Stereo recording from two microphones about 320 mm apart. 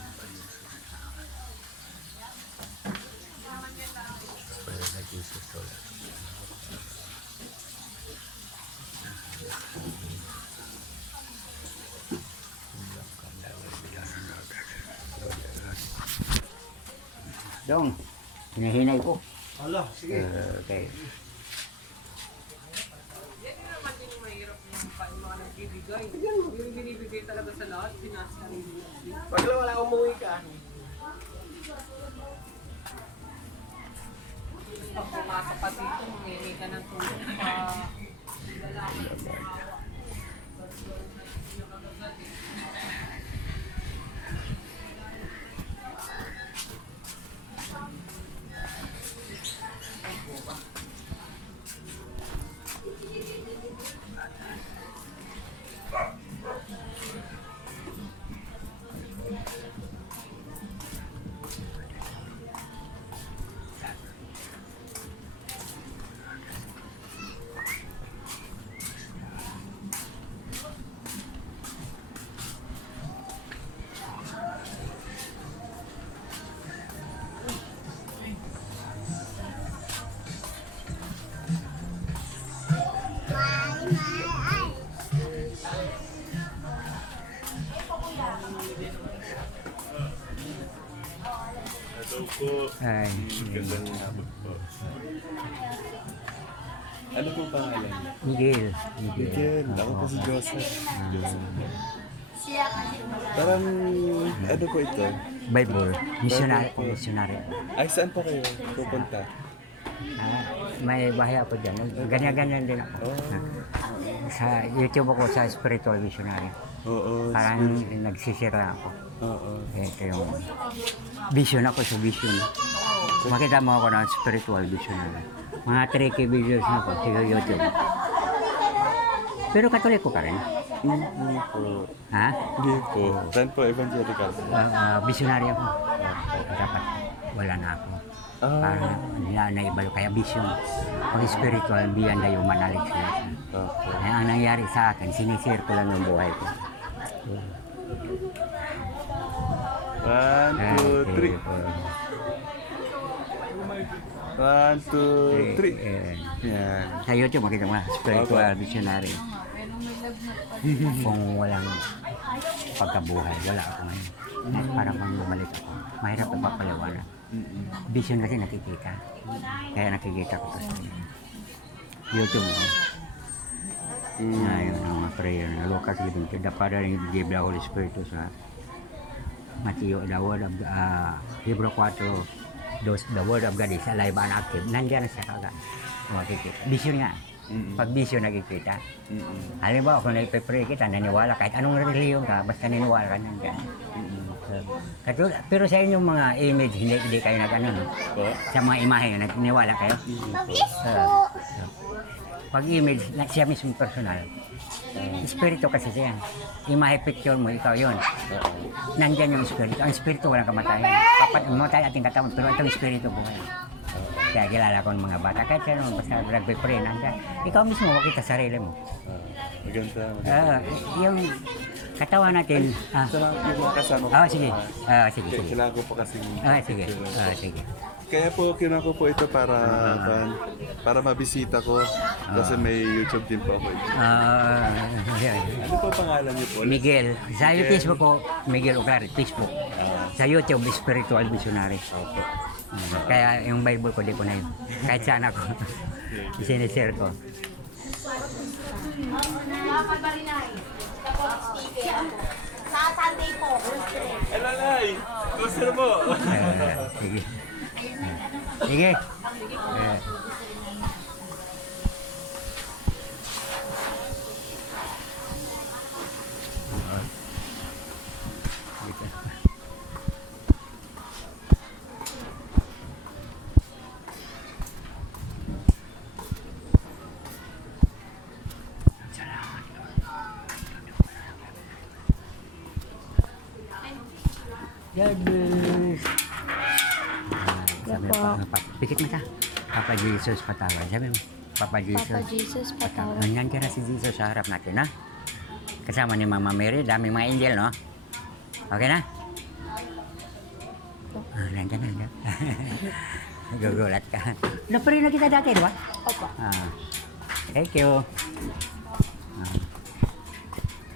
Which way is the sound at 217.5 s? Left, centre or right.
Left.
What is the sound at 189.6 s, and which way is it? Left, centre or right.
Speech, left.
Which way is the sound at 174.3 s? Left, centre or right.
Left.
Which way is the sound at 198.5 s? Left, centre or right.
Left.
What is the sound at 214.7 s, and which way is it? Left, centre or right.
Speech, left.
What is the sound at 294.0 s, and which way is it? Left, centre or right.
Speech, left.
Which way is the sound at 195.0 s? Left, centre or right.
Left.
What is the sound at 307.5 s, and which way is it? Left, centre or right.
Speech, left.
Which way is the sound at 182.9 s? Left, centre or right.
Left.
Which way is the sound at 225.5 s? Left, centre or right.
Left.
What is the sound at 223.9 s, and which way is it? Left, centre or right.
A child's voice, left.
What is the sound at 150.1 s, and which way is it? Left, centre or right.
Music, left.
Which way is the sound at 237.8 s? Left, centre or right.
Left.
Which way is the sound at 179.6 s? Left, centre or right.
Left.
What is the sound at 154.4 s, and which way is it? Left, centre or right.
Speech, left.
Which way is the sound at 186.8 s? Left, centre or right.
Left.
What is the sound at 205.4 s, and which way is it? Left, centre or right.
Speech, left.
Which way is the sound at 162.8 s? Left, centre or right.
Left.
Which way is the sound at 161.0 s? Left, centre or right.
Left.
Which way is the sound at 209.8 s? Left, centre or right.
Left.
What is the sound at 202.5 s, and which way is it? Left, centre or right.
Speech, left.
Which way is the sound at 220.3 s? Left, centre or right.
Left.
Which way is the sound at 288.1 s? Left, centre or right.
Left.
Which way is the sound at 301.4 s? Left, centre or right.
Left.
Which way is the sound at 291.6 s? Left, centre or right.
Left.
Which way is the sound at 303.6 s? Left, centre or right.
Left.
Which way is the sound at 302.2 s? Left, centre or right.
Left.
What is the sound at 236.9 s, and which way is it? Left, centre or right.
Speech, left.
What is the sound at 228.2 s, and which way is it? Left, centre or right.
A child's voice, left.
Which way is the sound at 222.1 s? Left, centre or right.
Left.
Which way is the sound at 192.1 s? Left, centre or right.
Left.